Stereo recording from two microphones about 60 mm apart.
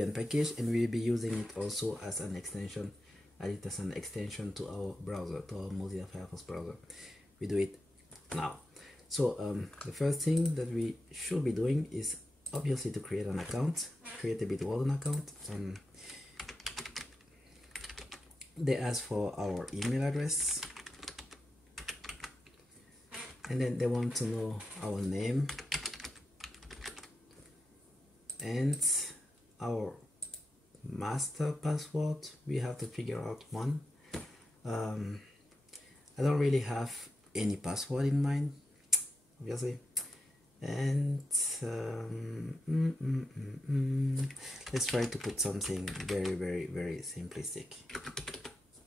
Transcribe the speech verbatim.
package, and we'll be using it also as an extension, add it as an extension to our browser, to our Mozilla Firefox browser. We do it now. So um, the first thing that we should be doing is obviously to create an account, create a Bitwarden account. Um, they ask for our email address, and then they want to know our name and our master password. We have to figure out one. um, I don't really have any password in mind, obviously, and um, mm, mm, mm, mm. let's try to put something very very very simplistic.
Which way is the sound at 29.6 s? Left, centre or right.
Centre.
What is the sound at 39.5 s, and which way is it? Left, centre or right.
Speech, centre.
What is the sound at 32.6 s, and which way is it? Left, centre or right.
Speech, centre.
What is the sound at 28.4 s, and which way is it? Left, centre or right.
Coin, centre.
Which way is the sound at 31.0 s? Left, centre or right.
Centre.